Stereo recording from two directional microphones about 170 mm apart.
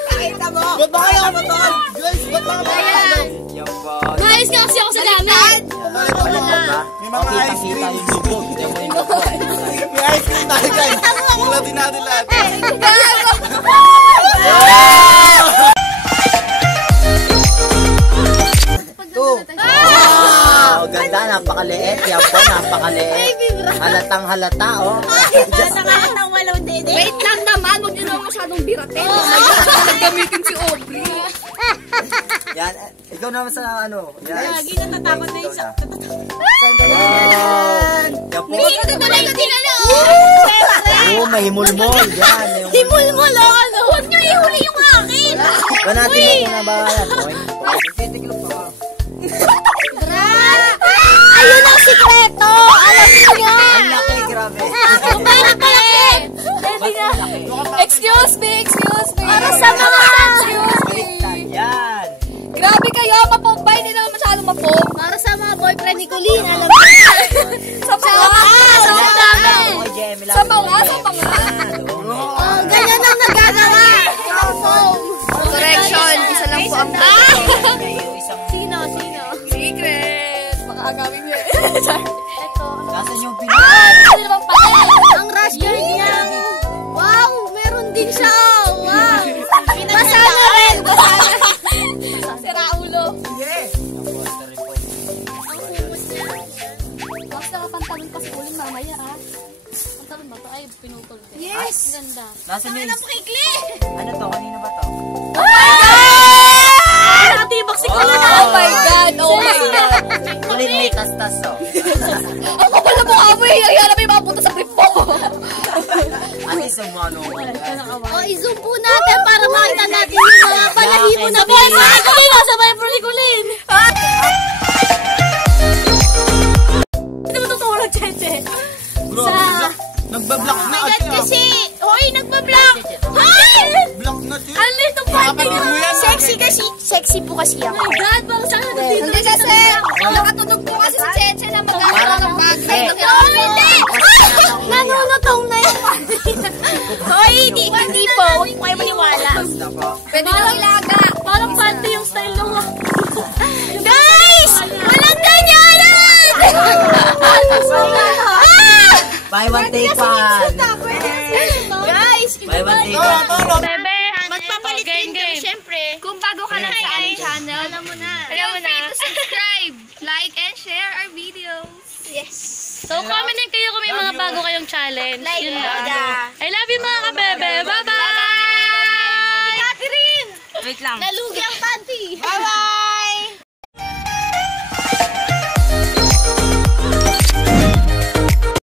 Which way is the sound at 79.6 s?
50° left (ahead or behind).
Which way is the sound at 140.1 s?
60° left (ahead or behind).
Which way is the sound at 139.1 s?
20° right (ahead or behind).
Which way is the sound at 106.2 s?
Centre (ahead or behind).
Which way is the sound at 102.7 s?
50° right (ahead or behind).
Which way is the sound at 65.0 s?
70° left (ahead or behind).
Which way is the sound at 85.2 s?
65° left (ahead or behind).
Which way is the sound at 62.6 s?
30° right (ahead or behind).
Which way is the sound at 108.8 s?
30° right (ahead or behind).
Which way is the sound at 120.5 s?
65° left (ahead or behind).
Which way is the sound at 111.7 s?
40° right (ahead or behind).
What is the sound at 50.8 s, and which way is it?
Music, 80° right.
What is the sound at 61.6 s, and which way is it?
Music, 5° right (ahead or behind).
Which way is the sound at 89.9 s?
60° left (ahead or behind).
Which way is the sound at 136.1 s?
60° left (ahead or behind).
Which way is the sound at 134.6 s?
5° left (ahead or behind).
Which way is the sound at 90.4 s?
35° left (ahead or behind).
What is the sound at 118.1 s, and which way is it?
Speech, 65° left (ahead or behind).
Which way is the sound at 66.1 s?
40° left (ahead or behind).